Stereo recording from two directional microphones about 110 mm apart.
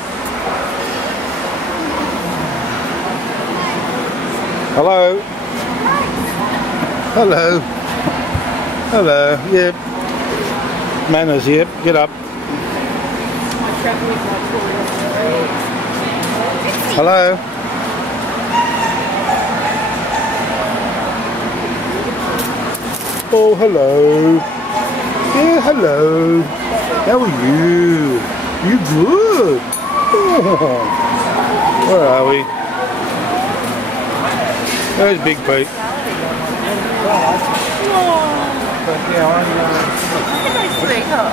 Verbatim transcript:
Hello. Hello. Hello. Yep. Manners. Yep. Get up. Hello. Oh, hello. Yeah, hello. How are you? You good? Oh. Where are we? There's Big Pete. Oh.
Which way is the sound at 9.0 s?
35° left (ahead or behind).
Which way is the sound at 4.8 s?
30° left (ahead or behind).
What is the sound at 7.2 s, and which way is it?
Speech, 35° left (ahead or behind).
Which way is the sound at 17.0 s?
35° left (ahead or behind).